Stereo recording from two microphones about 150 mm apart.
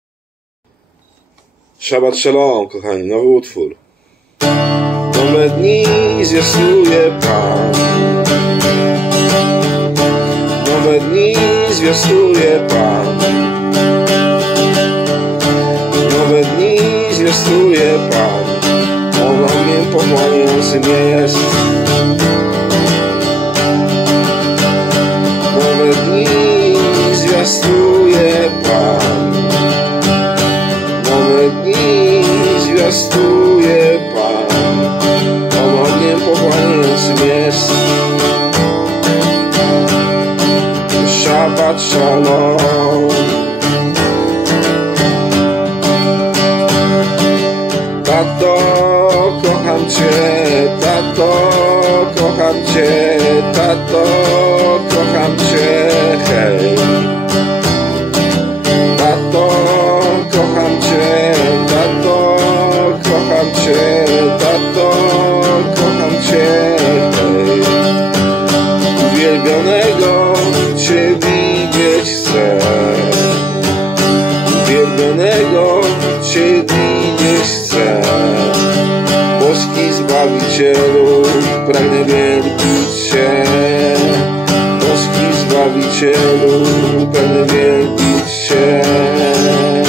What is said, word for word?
Szabat Shalom, kochani, nowy utwór. Nowe dni zwiastuje Pan. Nowe dni zwiastuje Pan. Nowe dni zwiastuje Pan. On ogniem pochłaniający nie jest. Nowe dni zwiastuje Pan. Nowe dni zwiastuje Pan. On ogniem pochłaniającym jest. Szabat Shalom. Tato, kocham Cię, tato, kocham Cię, tato, kocham Cię, hej. Tato, kocham Cię, tato, kocham Cię, tato, kocham Cię, hej. Uwielbionego Cię widzieć chcę. Uwielbionego Cię widzieć chcę. Boski Zbawicielu, pragnę wielbić Cię. Boski Zbawicielu, pragnę wielbić Cię.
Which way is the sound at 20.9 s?
10° left (ahead or behind).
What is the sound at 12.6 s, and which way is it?
Music, 10° right (ahead or behind).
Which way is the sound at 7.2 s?
20° right (ahead or behind).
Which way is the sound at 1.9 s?
10° left (ahead or behind).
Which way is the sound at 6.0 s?
10° left (ahead or behind).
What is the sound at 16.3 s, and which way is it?
Music, 5° left (ahead or behind).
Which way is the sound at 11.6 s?
10° left (ahead or behind).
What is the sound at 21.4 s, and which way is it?
Music, 15° right (ahead or behind).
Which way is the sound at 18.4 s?
15° right (ahead or behind).